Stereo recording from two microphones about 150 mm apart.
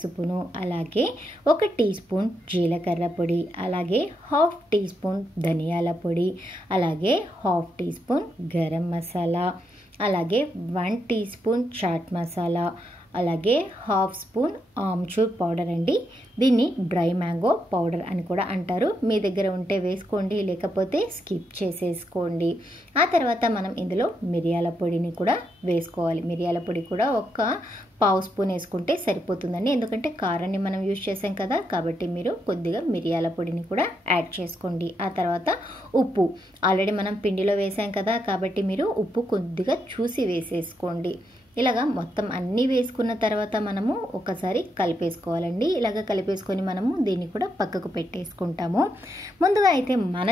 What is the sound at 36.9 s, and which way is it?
A woman's voice, 35° right (ahead or behind).